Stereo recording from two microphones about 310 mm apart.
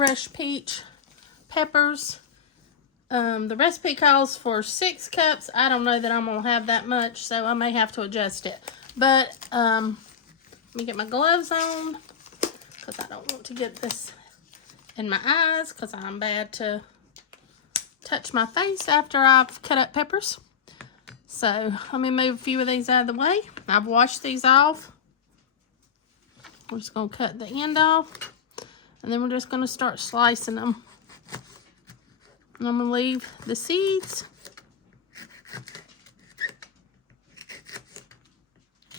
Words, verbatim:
fresh peach peppers. Um, the recipe calls for six cups. I don't know that I'm going to have that much, so I may have to adjust it. But um, let me get my gloves on because I don't want to get this in my eyes because I'm bad to touch my face after I've cut up peppers. So let me move a few of these out of the way. I've washed these off. We're just going to cut the end off. And then we're just going to start slicing them. And I'm going to leave the seeds.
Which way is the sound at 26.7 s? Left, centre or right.
Centre.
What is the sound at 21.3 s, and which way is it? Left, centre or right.
Speech, centre.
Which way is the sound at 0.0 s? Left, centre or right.
Centre.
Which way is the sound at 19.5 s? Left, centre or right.
Centre.